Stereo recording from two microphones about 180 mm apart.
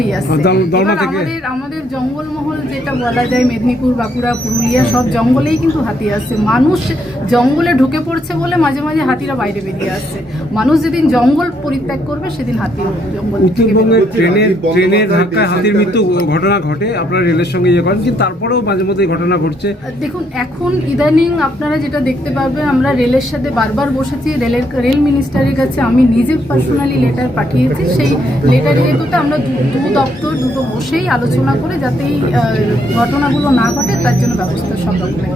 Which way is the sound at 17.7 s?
65° left (ahead or behind).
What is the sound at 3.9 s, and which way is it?
Speech, centre (ahead or behind).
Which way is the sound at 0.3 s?
65° left (ahead or behind).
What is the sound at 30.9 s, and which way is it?
A woman's voice, centre (ahead or behind).